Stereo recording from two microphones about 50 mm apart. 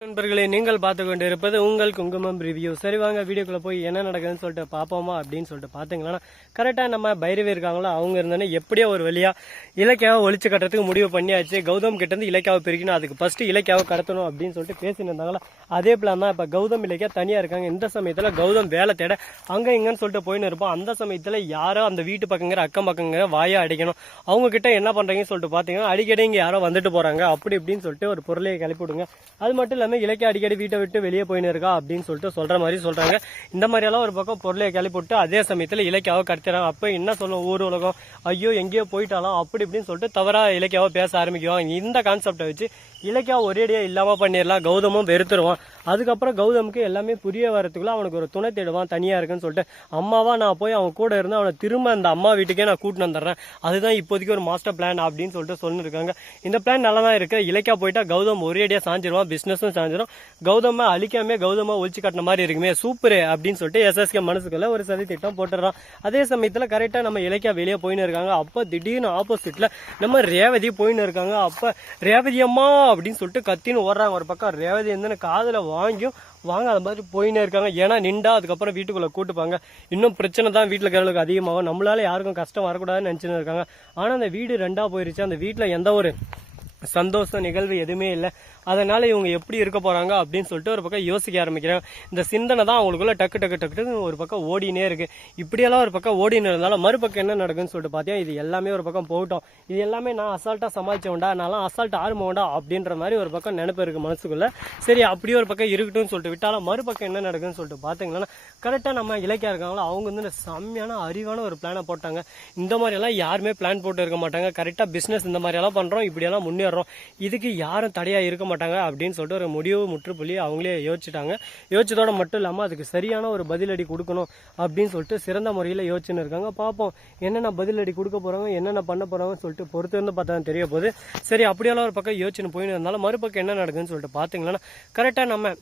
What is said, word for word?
நண்பர்களே, நீங்கள் பார்த்து கொண்டு இருப்பது உங்கள் குங்குமம் ரிவ்யூ. சரி வாங்க வீடியோக்குள்ள போய் என்ன நடக்குதுன்னு சொல்லிட்டு பார்ப்போமா அப்படின்னு சொல்லிட்டு பார்த்தீங்களா, கரெக்டாக நம்ம பைரவி இருக்காங்களோ அவங்க இருந்தோன்னே எப்படியோ ஒரு வழியா இலக்கியாவை ஒழிச்சு கட்டுறதுக்கு முடிவு பண்ணியாச்சு. கௌதம் கிட்ட இருந்து இலக்கியாவை பிரிக்கணும், அதுக்கு ஃபர்ஸ்ட் இலக்கியாவை கடத்தணும் அப்படின்னு சொல்லிட்டு பேசிட்டு இருந்தாங்களா. அதே பிளான் தான் இப்போ கௌதம் இலக்கியா தனியாக இருக்காங்க. இந்த சமயத்தில் கௌதம் வேலை தேட அங்கே இங்கன்னு சொல்லிட்டு போயின்னு இருப்போம். அந்த சமயத்தில் யாரோ அந்த வீட்டு பக்கங்கிற அக்கம் பக்கங்கிற வாயா அடிக்கணும். அவங்க கிட்ட என்ன பண்றீங்கன்னு சொல்லிட்டு பார்த்தீங்கன்னா, அடிக்கடி இங்கே யாரோ வந்துட்டு போறாங்க அப்படி இப்படின்னு சொல்லிட்டு ஒரு பொருளையை கிளப்பி விடுங்க. அது மட்டும் இல்லாமல் இலக்கிய அடிக்கடி வீட்டை விட்டு வெளியே போயின்னு இருக்கா அப்படின்னு சொல்லிட்டு சொல்ற மாதிரி சொல்றாங்க. இந்த மாதிரி எல்லாம் ஒரு பக்கம் பொருளையை கிளப்பிவிட்டு அதே சமயத்தில் இலக்கியாவை கடத்துறாங்க. அப்ப என்ன சொல்லும் ஊர் உலகம், ஐயோ எங்கேயோ போயிட்டாலும் அப்படி இப்படின்னு சொல்லிட்டு தவறா இலக்கியாவை பேச ஆரம்பிக்குவாங்க. இந்த கான்செப்டை வச்சு இலக்கியா ஒரேடியா இல்லாம பண்ணிடலாம், கௌதமும் வெறுத்துருவான். அதுக்கப்புறம் கௌதமுக்கு எல்லாமே புரிய வரதுக்குள்ள அவனுக்கு ஒரு துணை தேடுவான் தனியா இருக்குன்னு சொல்லிட்டு. அம்மாவா நான் போய் அவன் கூட இருந்து அவனை திரும்ப அந்த அம்மா வீட்டுக்கே நான் கூட்டிட்டு வந்துடுறேன், அதுதான் இப்போதைக்கு ஒரு மாஸ்டர் பிளான் அப்படின்னு சொல்லிட்டு சொல்லிருக்காங்க. இந்த பிளான் நல்லா தான் இருக்கு. இலக்கியா போயிட்டா கௌதம் ஒரேடியா சாஞ்சிருவான், பிசினஸும் சாஞ்சிரும், கௌதம அழிக்காம கௌதமா ஒழிச்சு கட்டின மாதிரி இருக்குமே, சூப்பர் அப்படின்னு சொல்லிட்டு எஸ்எஸ்கே மனசுக்குள்ள ஒரு சதி திட்டம் போட்டுறான். அதே சமயத்துல கரெக்டா நம்ம இலக்கியா வெளியே போயின்னு இருக்காங்க. அப்ப திடீர்னு ஆப்போசிட்ல நம்ம ரேவதி போயின்னு இருக்காங்க. அப்ப ரேவதி அம்மா அப்படின்னு சொல்லிட்டு கத்தின்னு ஓடுறாங்க. ஒரு பக்கம் ரேவதி வந்து காதுல வாங்கியும் வாங்க அது மாதிரி போயின்னே இருக்காங்க. ஏன்னா நின்றா அதுக்கப்புறம் வீட்டுக்குள்ள கூட்டுப்பாங்க, இன்னும் பிரச்சனை தான் வீட்டுல இருக்கிறவங்களுக்கு அதிகமாகும், நம்மளால யாருக்கும் கஷ்டம் வரக்கூடாதுன்னு நினைச்சுன்னு இருக்காங்க. ஆனா அந்த வீடு ரெண்டா போயிருச்சு, அந்த வீட்டுல எந்த ஒரு சந்தோஷ நிகழ்வு எதுவுமே இல்லை. அதனால இவங்க எப்படி இருக்க போறாங்க அப்படின்னு சொல்லிட்டு ஒரு பக்கம் யோசிக்க ஆரம்பிக்கிறாங்க. இந்த சிந்தனை தான் அவங்களுக்குள்ள டக்கு டக்கு டக்கு ஒரு பக்கம் ஓடினே இருக்கு. இப்படியெல்லாம் ஒரு பக்கம் ஓடினு இருந்தாலும் மறுபக்கம் என்ன நடக்குன்னு சொல்லிட்டு பார்த்தீங்கன்னா, இது எல்லாமே ஒரு பக்கம் போகட்டும், இது எல்லாமே நான் அசால்ட்டா சமாளிச்சவன்டா, நான் அசால்ட் ஆரம்பம்டா அப்படின்ற மாதிரி ஒரு பக்கம் நினைப்பு இருக்கு மனசுக்குள்ள. சரி அப்படியே ஒரு பக்கம் இருக்கட்டும்னு சொல்லிட்டு விட்டாலும் மறுபக்கம் என்ன நடக்குன்னு சொல்லிட்டு பார்த்தீங்கன்னா, கரெக்டா நம்ம இலக்கியா இருக்காங்களோ அவங்க வந்து செம்மையான அறிவான ஒரு பிளானை போட்டாங்க. இந்த மாதிரி எல்லாம் யாருமே பிளான் போட்டு இருக்க மாட்டாங்க. கரெக்டா பிசினஸ் இந்த மாதிரி எல்லாம் பண்றோம், இப்படி எல்லாம் முன்னேறோம், இதுக்கு யாரும் தடையா இருக்க மாட்டாங்க அப்படின்னு சொல்லிட்டு ஒரு முடிவு முற்றுப்புள்ளி அவங்களே யோசிச்சுட்டாங்க. யோசிச்சதோட மட்டும் இல்லாம அதுக்கு சரியான ஒரு பதிலடி கொடுக்கணும் அப்படின்னு சொல்லிட்டு சிறந்த முறையில் யோசிச்சுன்னு இருக்காங்க. பார்ப்போம் என்னென்ன பதிலடி கொடுக்க போறாங்க, என்னென்ன பண்ண போறாங்கன்னு சொல்லிட்டு பொறுத்து இருந்து பார்த்தா தெரிய போகுது. சரி அப்படியெல்லாம் ஒரு பக்கம் யோசிச்சுன்னு போயின்னு இருந்தாலும் மறுபக்கம் என்ன நடக்குதுன்னு சொல்லிட்டு பாத்தீங்கன்னா, கரெக்டா நம்ம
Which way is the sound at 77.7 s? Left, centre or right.
Centre.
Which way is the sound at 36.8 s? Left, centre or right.
Left.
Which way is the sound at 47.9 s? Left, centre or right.
Right.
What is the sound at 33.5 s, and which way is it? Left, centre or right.
Speech, left.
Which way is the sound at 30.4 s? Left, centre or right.
Centre.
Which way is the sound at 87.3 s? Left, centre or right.
Left.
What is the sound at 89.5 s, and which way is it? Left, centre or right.
Speech, centre.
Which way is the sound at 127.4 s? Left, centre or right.
Left.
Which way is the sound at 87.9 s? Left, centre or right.
Left.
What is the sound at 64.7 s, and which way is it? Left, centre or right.
Speech, right.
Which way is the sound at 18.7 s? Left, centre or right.
Centre.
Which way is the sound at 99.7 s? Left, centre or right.
Centre.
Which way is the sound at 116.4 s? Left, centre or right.
Left.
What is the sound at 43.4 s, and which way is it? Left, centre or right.
Speech, centre.